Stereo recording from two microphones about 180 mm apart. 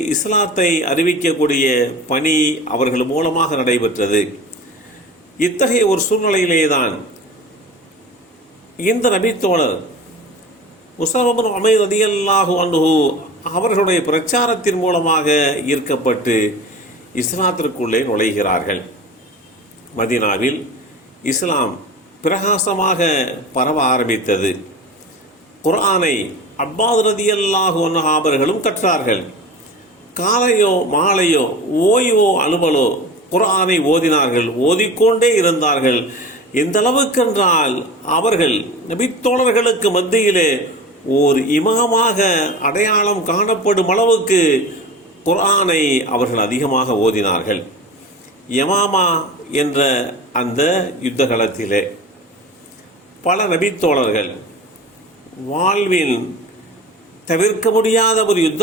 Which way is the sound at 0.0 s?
45° left (ahead or behind).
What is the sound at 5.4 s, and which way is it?
Speech, 40° left (ahead or behind).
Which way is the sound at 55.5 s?
40° left (ahead or behind).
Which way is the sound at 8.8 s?
45° left (ahead or behind).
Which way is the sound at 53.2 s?
40° left (ahead or behind).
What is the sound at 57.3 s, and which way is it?
A man's voice, 40° left (ahead or behind).